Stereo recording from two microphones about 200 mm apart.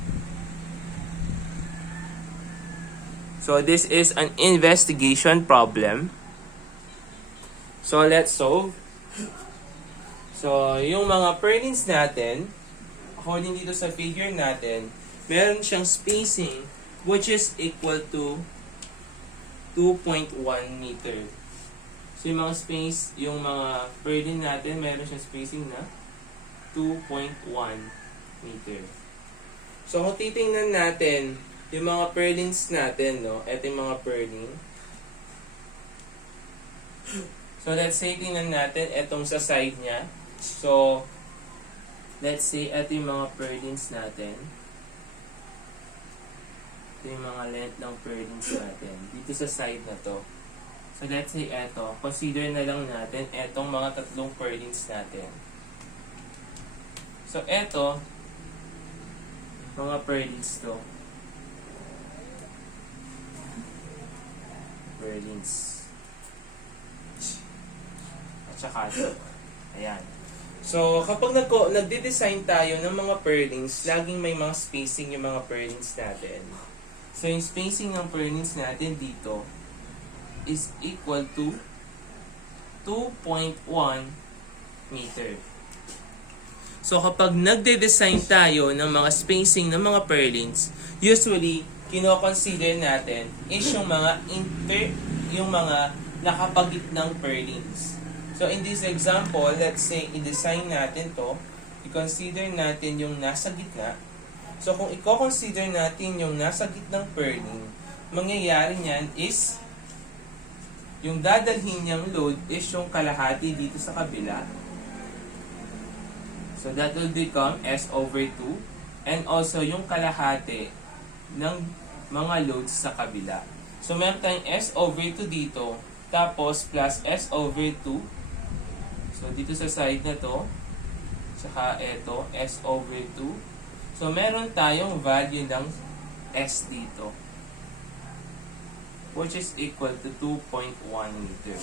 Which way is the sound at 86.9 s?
65° left (ahead or behind).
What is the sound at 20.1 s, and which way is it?
Speech, 50° left (ahead or behind).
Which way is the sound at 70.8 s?
40° left (ahead or behind).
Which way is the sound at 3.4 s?
10° right (ahead or behind).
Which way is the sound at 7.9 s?
10° right (ahead or behind).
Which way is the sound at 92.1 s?
35° left (ahead or behind).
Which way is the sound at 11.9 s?
5° right (ahead or behind).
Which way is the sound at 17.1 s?
55° left (ahead or behind).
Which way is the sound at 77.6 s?
30° left (ahead or behind).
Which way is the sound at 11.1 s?
20° right (ahead or behind).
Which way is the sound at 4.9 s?
15° left (ahead or behind).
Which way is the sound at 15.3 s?
40° left (ahead or behind).